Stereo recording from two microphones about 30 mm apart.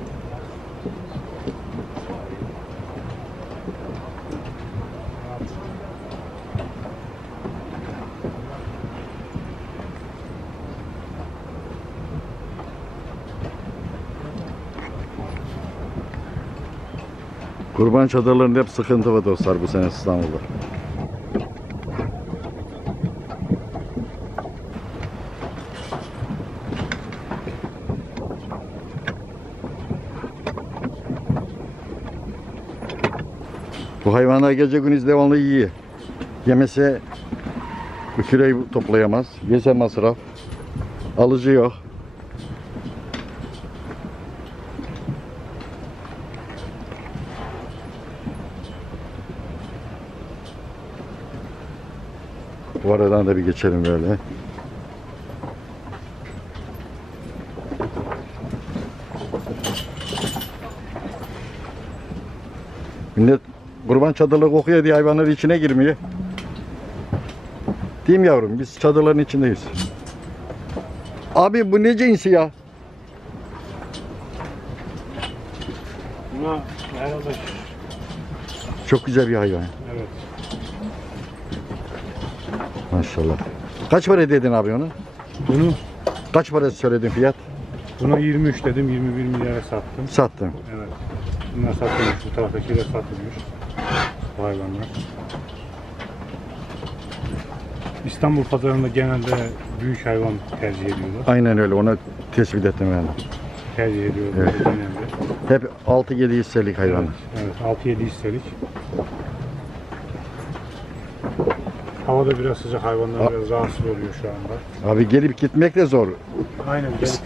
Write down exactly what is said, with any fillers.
Kurban çadırlarında hep sıkıntı var dostlar bu sene İstanbul'da. Bu hayvanlar gece gündüz devamlı yiyor. Yemese bu kiloyu toplayamaz. Yese masraf. Alıcı yok. Bu aradan da bir geçelim böyle. Millet kurban çadırlığı kokuyor diye hayvanların içine girmiyor. Değil mi yavrum? Biz çadırların içindeyiz. Abi bu ne cinsi ya? Çok güzel bir hayvan. Evet. Maşallah. Kaç para dedin abi onu? Bunu kaç para söyledin fiyat? Buna yirmi üç dedim, yirmi bir milyara sattım. Sattım. Evet. Bunlar satılmış, bu taraftakiler satılmış. Bu hayvanlar. İstanbul pazarında genelde büyük hayvan tercih ediyorlar. Aynen öyle, ona tespit ettim yani. Tercih ediyorlar evet. Genelde. Hep altı yedi hisselik hayvanlar. Evet, evet altı yedi hisselik. Havada biraz sıcak, hayvanlar A biraz rahatsız oluyor şu anda. Abi gelip gitmek de zor. Aynen gelip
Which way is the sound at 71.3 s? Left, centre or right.
Centre.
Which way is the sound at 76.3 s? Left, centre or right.
Centre.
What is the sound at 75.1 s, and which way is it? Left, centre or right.
Train, centre.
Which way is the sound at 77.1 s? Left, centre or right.
Centre.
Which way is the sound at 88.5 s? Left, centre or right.
Right.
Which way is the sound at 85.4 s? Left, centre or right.
Centre.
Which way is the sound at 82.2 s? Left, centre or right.
Centre.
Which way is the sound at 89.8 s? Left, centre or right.
Centre.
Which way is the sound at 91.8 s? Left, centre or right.
Centre.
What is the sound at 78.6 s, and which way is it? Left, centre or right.
Speech, centre.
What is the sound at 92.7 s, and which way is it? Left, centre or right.
Speech, centre.